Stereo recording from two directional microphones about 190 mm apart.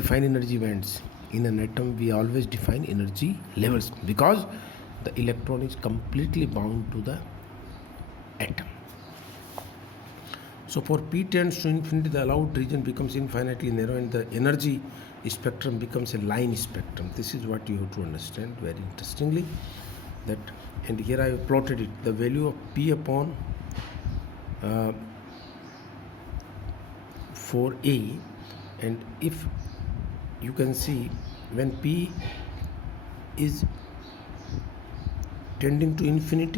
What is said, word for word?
Define energy bands. In an atom, we always define energy levels because the electron is completely bound to the atom. So for p tends to infinity, the allowed region becomes infinitely narrow and the energy spectrum becomes a line spectrum. This is what you have to understand very interestingly. That, and here I have plotted it. The value of p upon uh, for A, and if you can see when p is tending to infinity,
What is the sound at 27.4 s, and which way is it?
Speech, 60° left (ahead or behind).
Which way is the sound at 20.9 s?
55° left (ahead or behind).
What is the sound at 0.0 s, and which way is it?
Speech, 50° left (ahead or behind).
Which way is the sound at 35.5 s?
55° left (ahead or behind).